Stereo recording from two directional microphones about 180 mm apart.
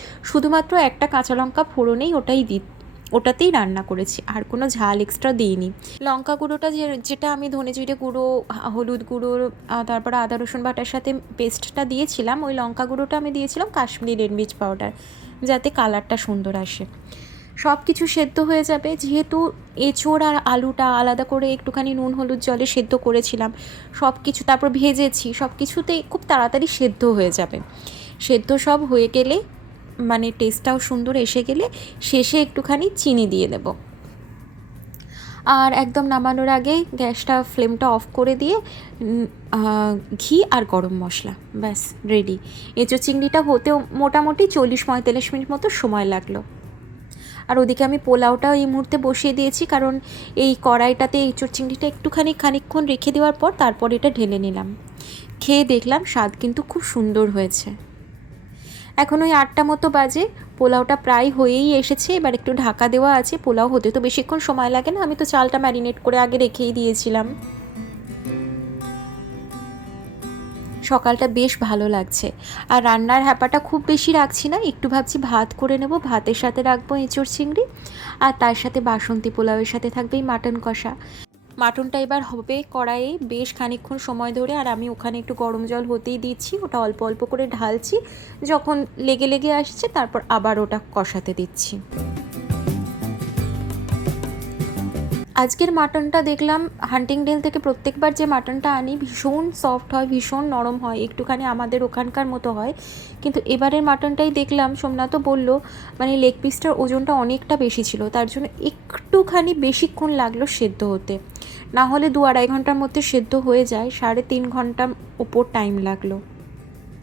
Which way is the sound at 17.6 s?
15° right (ahead or behind).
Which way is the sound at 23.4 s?
25° right (ahead or behind).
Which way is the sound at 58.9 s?
20° right (ahead or behind).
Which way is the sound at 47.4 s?
20° right (ahead or behind).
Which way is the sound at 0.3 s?
20° right (ahead or behind).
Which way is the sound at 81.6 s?
30° right (ahead or behind).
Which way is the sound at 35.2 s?
20° right (ahead or behind).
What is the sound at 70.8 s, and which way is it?
A woman's voice, 25° right (ahead or behind).